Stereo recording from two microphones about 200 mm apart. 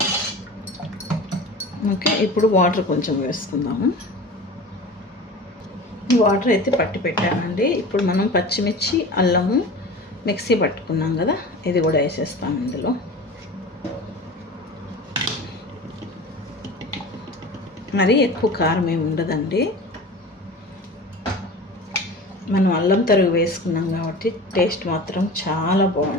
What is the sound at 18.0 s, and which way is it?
A woman's voice, 60° left (ahead or behind).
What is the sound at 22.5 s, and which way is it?
Speech, 50° left (ahead or behind).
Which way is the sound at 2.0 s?
35° left (ahead or behind).